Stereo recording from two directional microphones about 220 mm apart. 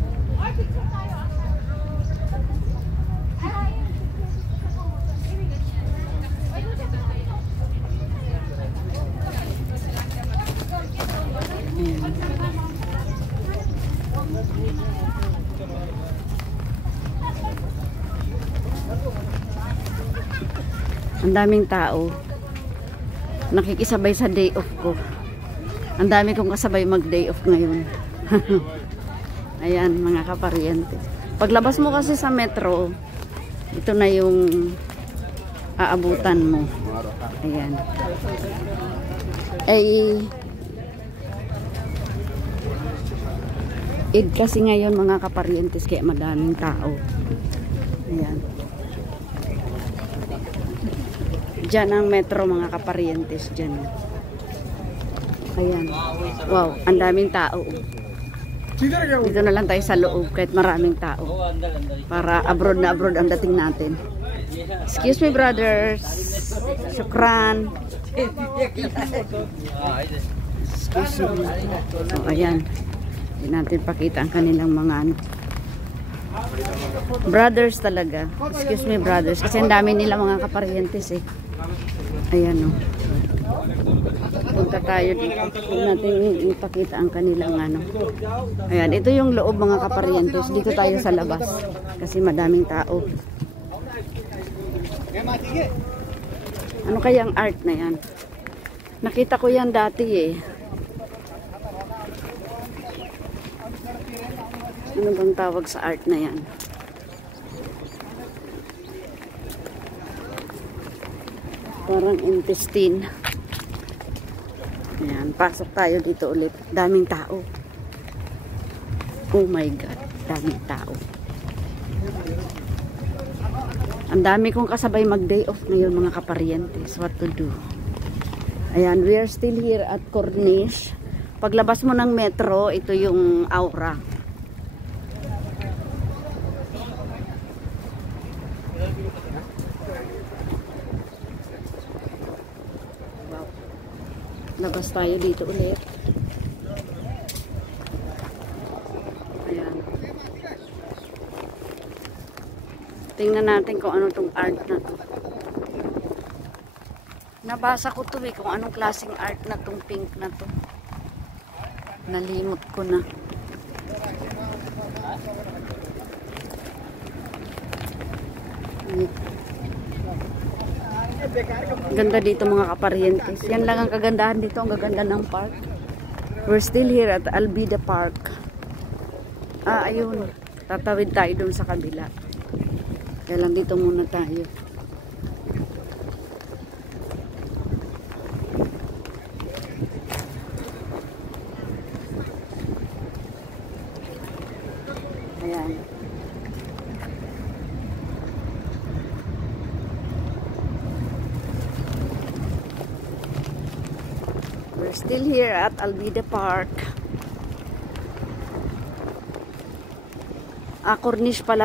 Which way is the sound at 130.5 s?
10° right (ahead or behind).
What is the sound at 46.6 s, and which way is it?
Speech, 10° right (ahead or behind).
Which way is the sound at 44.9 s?
15° right (ahead or behind).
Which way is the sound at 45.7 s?
25° right (ahead or behind).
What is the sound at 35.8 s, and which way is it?
Speech, 5° left (ahead or behind).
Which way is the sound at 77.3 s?
5° right (ahead or behind).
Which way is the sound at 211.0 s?
Centre (ahead or behind).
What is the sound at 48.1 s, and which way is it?
Speech, 10° right (ahead or behind).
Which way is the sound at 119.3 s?
5° right (ahead or behind).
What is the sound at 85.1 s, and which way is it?
Speech, 35° left (ahead or behind).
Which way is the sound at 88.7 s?
Centre (ahead or behind).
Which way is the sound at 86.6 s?
15° right (ahead or behind).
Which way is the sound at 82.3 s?
10° left (ahead or behind).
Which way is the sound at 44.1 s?
25° right (ahead or behind).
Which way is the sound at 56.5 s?
15° left (ahead or behind).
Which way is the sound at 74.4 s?
15° left (ahead or behind).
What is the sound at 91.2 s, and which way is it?
Speech, 5° right (ahead or behind).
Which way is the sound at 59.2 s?
5° right (ahead or behind).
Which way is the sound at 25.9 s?
Centre (ahead or behind).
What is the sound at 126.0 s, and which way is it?
Speech, 5° right (ahead or behind).